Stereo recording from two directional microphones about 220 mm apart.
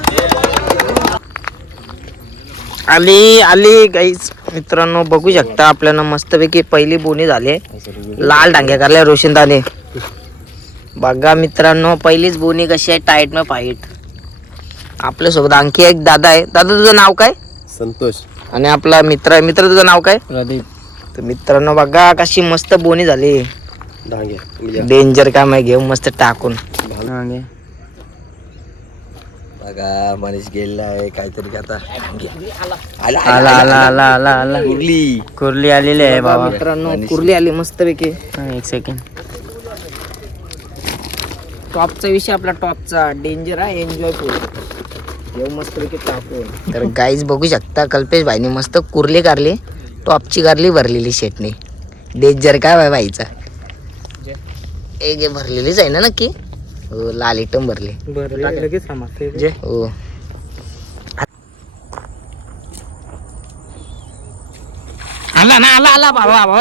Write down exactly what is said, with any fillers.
आली आली गाईस मित्रांनो, बघू शकता आपल्याला मस्तपैकी पहिली बोनी झाली. लाल डांग्या करल्या रोशनदाने. बघा मित्रांनो, पहिलीच बोनी कशी आहे, टाईट में फाईट. आपल्यासोबत आणखी एक दादा आहे. दादा तुझं नाव काय? संतोष. आणि आपला मित्र आहे. मित्र तुझं नाव काय? प्रदीप. तर मित्रांनो बघा कशी मस्त बोनी झाली. डेंजर काम आहे, घेऊन मस्त टाकून. बघा मनीष गेलाय काहीतरी आता. आला आला आला आला आला आला कुर्ली कुर्ली आलेली आहे बाबा मित्रांनो. कुर्ली आली मस्त पैकी. एक सेकंड. टॉपचा विषय आपला टॉपचा डेंजर आहे. एन्जॉय करू घेऊ मस्त पैकी टाकून. तर गाईज बघू शकता कल्पेश भाईने मस्त कुर्ली काढली. टॉपची कारली भरलेली शेटने. डेंजर काय भाई भाईचा. एक भरलेलीच आहे ना नक्की. हो लाल एकदम भरले. हो आला ना आला आला बाबा.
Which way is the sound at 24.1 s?
45° left (ahead or behind).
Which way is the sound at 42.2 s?
15° left (ahead or behind).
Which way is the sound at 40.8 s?
45° left (ahead or behind).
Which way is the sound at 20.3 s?
25° left (ahead or behind).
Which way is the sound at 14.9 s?
15° left (ahead or behind).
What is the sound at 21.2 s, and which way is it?
Speech, 10° left (ahead or behind).